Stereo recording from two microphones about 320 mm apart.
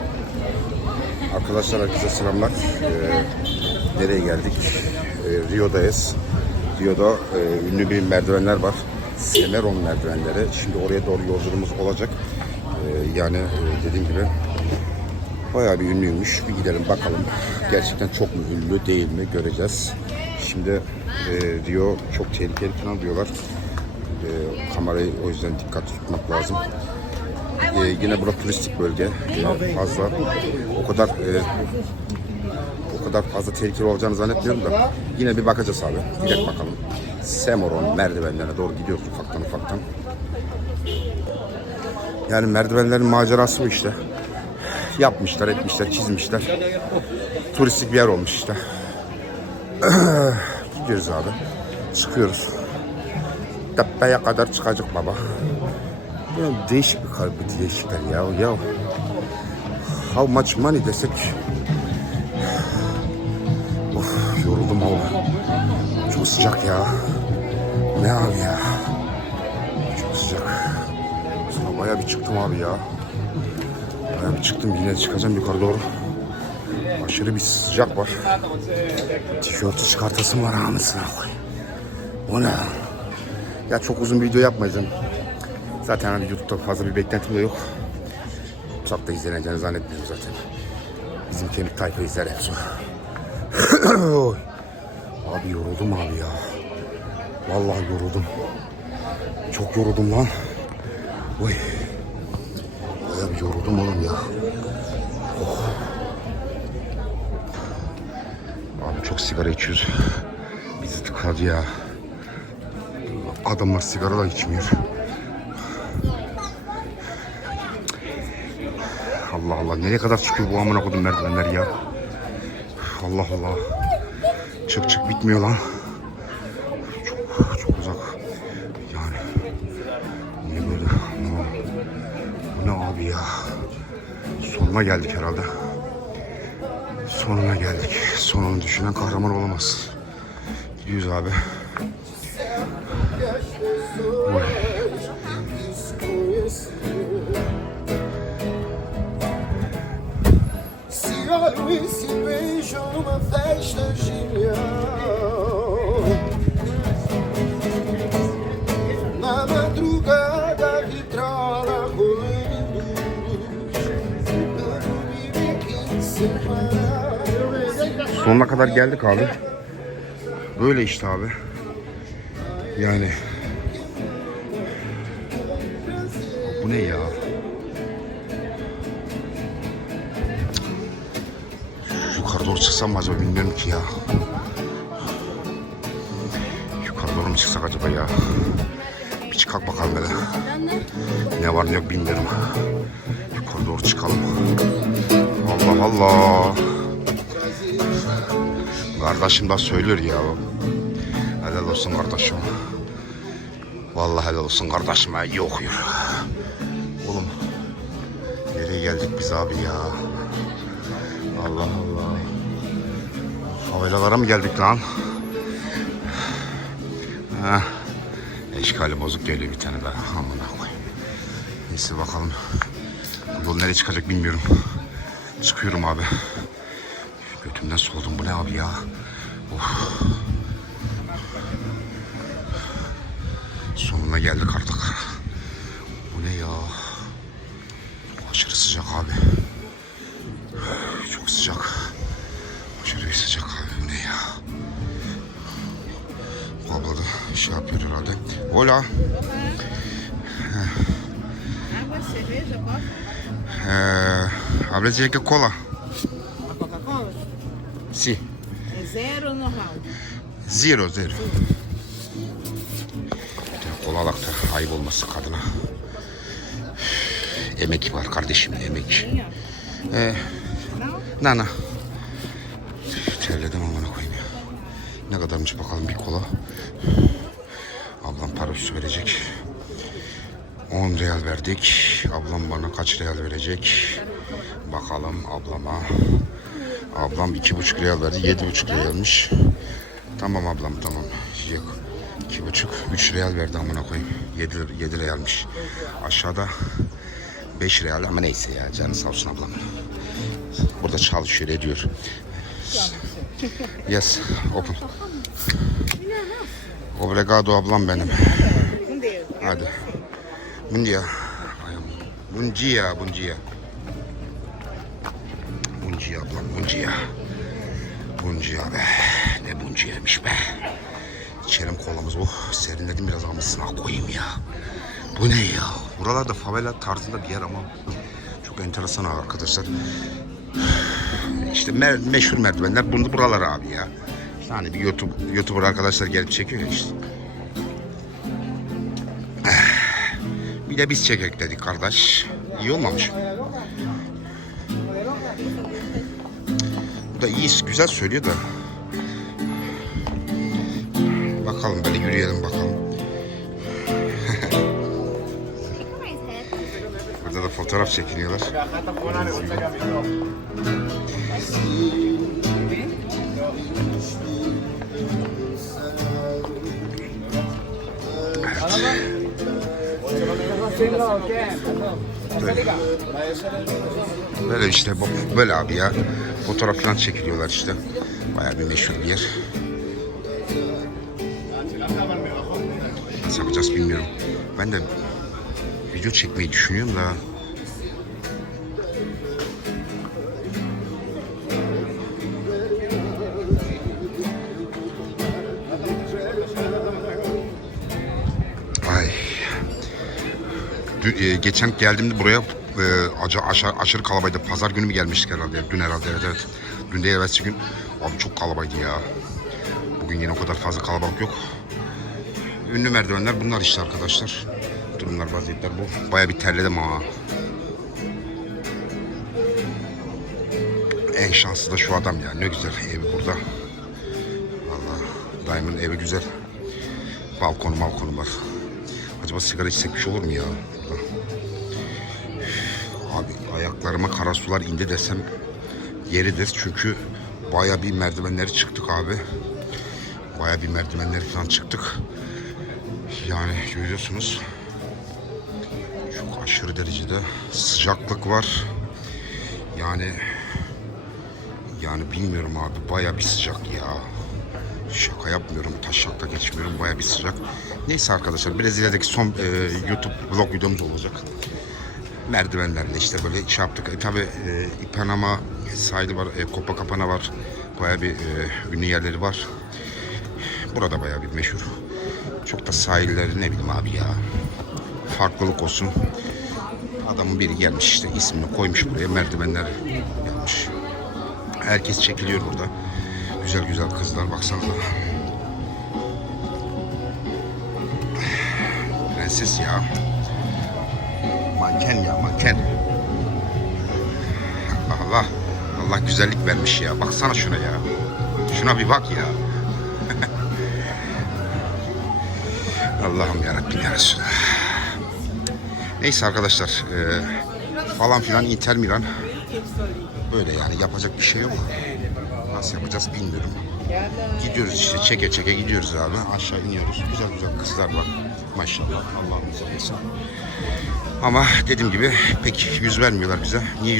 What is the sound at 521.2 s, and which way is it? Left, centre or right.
A man's voice, centre.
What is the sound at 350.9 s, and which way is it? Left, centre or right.
Music, centre.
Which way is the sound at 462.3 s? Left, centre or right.
Centre.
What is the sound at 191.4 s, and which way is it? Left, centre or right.
Speech, centre.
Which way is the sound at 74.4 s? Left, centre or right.
Centre.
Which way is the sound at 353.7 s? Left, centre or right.
Centre.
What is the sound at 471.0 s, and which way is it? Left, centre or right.
Speech, centre.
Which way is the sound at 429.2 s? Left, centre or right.
Centre.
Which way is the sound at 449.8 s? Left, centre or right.
Centre.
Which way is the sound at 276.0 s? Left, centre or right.
Centre.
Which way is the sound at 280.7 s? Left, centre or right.
Centre.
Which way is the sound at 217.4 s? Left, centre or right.
Centre.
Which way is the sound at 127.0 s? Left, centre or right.
Centre.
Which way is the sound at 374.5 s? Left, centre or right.
Centre.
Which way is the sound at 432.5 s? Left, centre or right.
Centre.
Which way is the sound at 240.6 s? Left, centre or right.
Centre.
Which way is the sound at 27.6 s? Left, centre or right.
Right.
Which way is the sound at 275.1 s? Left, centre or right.
Centre.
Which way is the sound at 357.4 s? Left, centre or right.
Centre.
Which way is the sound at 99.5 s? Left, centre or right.
Centre.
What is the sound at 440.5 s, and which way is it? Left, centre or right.
A man's voice, centre.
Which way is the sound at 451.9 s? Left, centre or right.
Centre.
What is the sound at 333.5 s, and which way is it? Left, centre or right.
Music, centre.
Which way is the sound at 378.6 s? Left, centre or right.
Centre.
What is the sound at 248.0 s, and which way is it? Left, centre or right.
Speech, centre.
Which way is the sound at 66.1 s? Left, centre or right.
Centre.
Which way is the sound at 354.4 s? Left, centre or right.
Left.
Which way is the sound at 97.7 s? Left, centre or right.
Centre.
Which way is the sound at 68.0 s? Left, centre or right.
Centre.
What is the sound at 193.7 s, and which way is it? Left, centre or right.
Speech, centre.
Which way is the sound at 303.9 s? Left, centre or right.
Centre.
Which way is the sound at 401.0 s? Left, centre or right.
Centre.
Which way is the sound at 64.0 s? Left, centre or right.
Centre.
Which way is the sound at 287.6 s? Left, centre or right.
Centre.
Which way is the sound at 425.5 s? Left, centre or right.
Centre.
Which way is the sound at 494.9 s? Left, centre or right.
Centre.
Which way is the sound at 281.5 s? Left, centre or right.
Left.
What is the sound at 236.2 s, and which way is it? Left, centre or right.
Speech, centre.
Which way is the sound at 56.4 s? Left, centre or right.
Centre.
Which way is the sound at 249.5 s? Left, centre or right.
Centre.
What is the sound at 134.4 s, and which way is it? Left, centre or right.
Speech, centre.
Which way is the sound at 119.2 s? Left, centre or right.
Centre.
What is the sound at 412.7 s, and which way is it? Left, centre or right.
Speech, centre.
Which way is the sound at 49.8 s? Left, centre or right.
Centre.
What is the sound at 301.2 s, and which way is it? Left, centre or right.
Speech, left.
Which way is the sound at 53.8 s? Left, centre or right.
Centre.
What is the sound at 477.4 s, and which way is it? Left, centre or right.
A man's voice, centre.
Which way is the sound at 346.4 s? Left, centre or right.
Centre.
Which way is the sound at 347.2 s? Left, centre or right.
Centre.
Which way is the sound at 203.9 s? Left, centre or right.
Centre.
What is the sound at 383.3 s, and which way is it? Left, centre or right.
Speech, centre.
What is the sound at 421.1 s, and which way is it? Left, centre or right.
Speech, centre.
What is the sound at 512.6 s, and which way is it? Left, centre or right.
A man's voice, centre.